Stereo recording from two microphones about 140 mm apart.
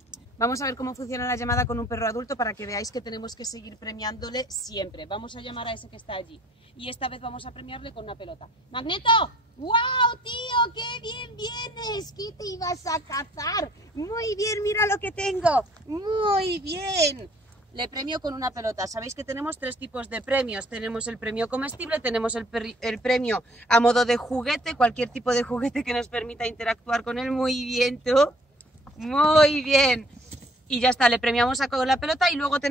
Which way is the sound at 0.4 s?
20° left (ahead or behind).